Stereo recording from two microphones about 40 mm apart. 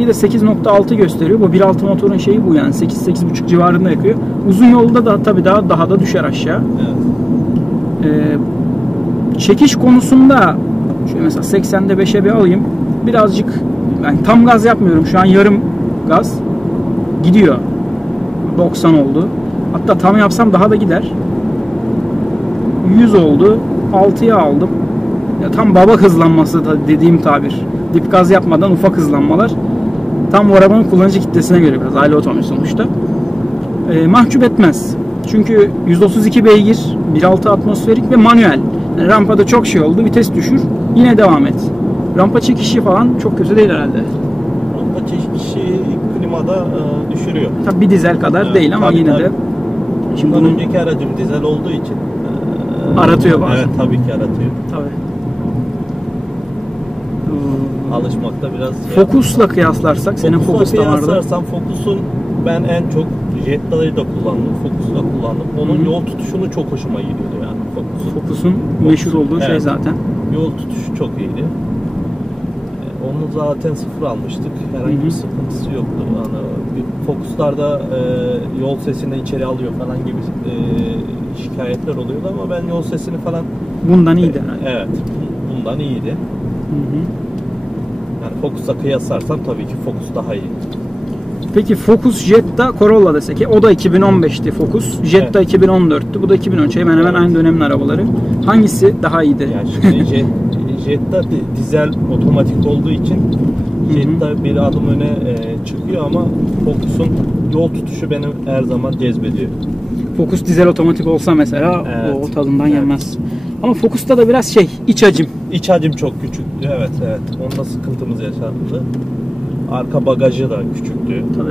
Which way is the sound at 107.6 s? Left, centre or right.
Centre.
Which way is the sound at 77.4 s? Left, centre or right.
Centre.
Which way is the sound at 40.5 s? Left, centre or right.
Centre.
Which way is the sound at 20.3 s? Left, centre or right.
Centre.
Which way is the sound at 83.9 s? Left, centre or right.
Centre.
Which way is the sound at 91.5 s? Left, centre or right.
Centre.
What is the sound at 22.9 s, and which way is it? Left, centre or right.
Speech, centre.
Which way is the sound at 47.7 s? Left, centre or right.
Centre.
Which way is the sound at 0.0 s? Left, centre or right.
Centre.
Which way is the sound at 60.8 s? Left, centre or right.
Centre.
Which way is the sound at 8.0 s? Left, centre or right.
Centre.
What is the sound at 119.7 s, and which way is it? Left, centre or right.
Speech, centre.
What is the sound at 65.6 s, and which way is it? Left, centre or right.
Speech, centre.